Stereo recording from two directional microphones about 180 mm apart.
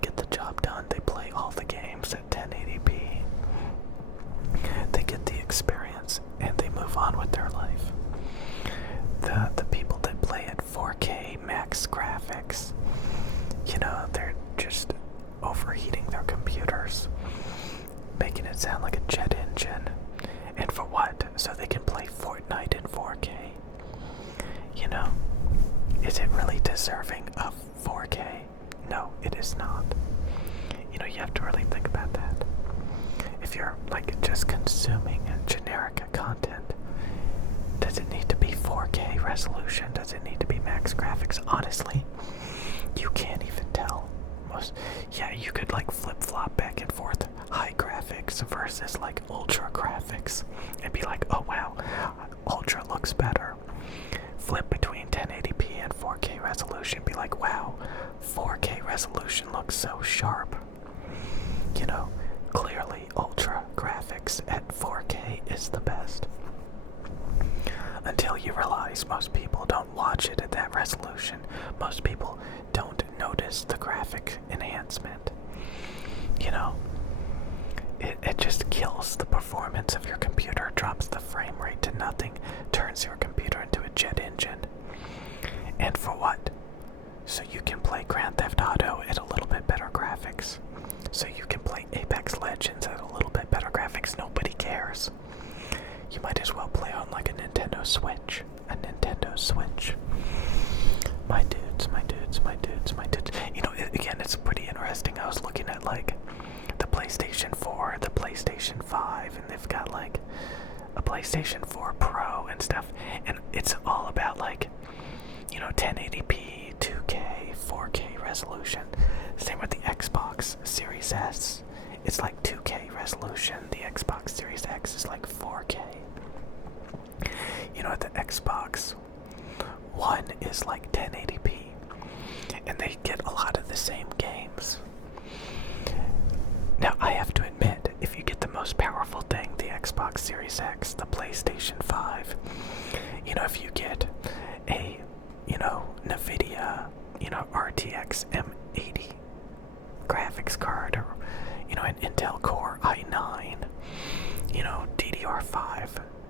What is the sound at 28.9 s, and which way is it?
Whispering, 15° right (ahead or behind).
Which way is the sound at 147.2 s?
5° right (ahead or behind).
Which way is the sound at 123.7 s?
10° right (ahead or behind).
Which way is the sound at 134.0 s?
25° right (ahead or behind).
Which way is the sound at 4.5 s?
10° left (ahead or behind).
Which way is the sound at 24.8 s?
10° left (ahead or behind).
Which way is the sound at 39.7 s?
15° right (ahead or behind).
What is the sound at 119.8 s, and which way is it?
Whispering, 25° left (ahead or behind).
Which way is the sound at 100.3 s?
15° right (ahead or behind).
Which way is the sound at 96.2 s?
20° right (ahead or behind).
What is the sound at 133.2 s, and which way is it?
Whispering, 20° right (ahead or behind).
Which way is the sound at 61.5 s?
20° right (ahead or behind).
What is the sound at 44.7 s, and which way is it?
Whispering, 15° right (ahead or behind).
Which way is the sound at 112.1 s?
10° left (ahead or behind).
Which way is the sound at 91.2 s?
20° right (ahead or behind).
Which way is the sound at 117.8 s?
30° right (ahead or behind).